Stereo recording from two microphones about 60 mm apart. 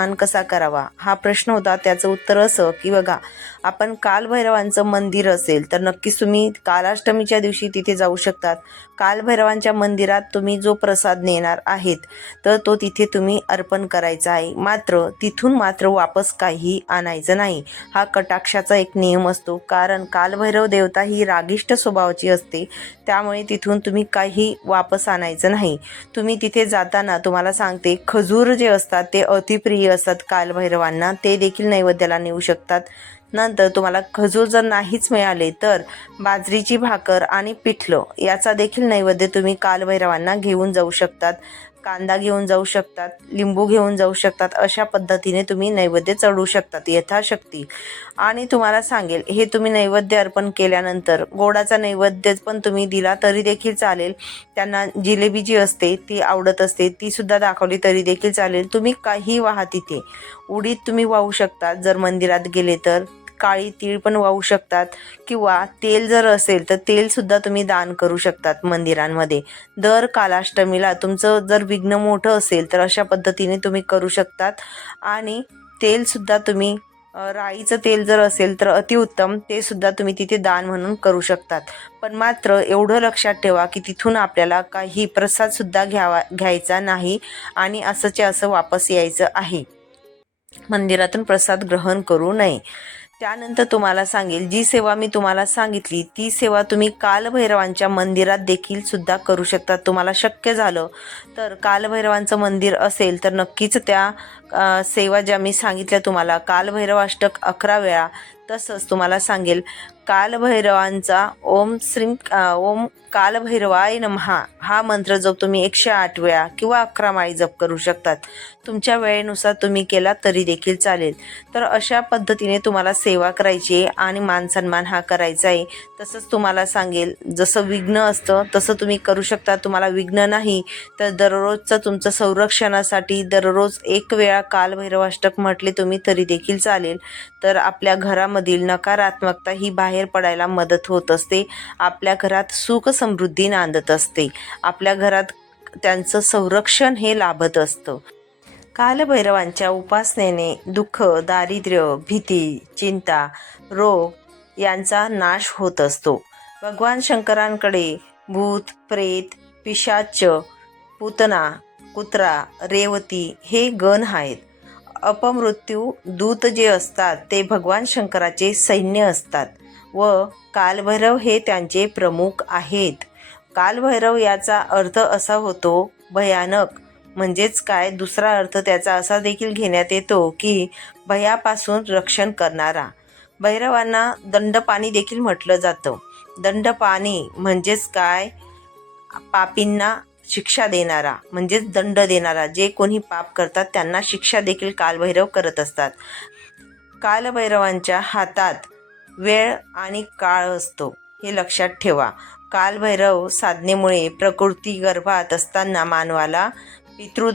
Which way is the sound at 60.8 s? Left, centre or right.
Left.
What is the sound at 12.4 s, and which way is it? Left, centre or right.
A woman's voice, left.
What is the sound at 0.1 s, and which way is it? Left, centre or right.
A woman's voice, left.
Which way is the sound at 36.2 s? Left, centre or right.
Left.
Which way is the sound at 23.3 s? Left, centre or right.
Left.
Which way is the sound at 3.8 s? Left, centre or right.
Left.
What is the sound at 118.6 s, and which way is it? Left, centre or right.
A woman's voice, centre.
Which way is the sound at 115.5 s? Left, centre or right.
Left.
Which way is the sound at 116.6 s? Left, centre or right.
Left.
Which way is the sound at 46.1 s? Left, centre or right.
Left.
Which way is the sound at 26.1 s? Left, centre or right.
Left.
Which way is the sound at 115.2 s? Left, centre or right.
Centre.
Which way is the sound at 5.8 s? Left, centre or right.
Left.